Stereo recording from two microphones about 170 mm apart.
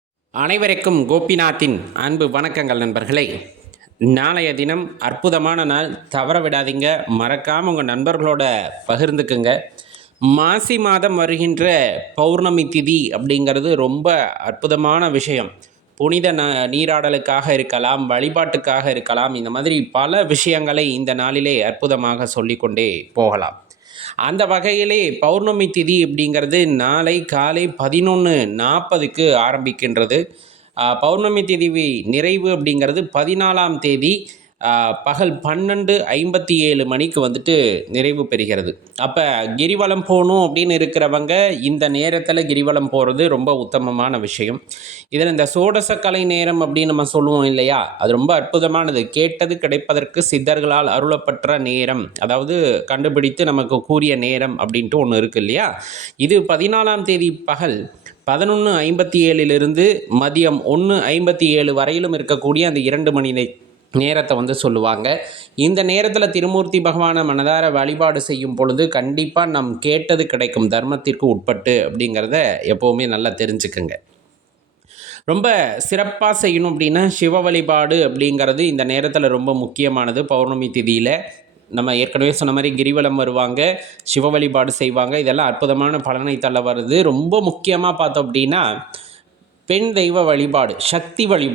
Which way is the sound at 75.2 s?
45° right (ahead or behind).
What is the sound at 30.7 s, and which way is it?
A man's voice, 35° right (ahead or behind).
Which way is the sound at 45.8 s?
40° right (ahead or behind).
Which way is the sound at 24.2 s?
35° right (ahead or behind).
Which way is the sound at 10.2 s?
40° right (ahead or behind).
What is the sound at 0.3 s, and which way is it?
A man's voice, 50° right (ahead or behind).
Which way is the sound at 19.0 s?
35° right (ahead or behind).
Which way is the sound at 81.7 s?
35° right (ahead or behind).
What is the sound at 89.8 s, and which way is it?
Speech, 30° right (ahead or behind).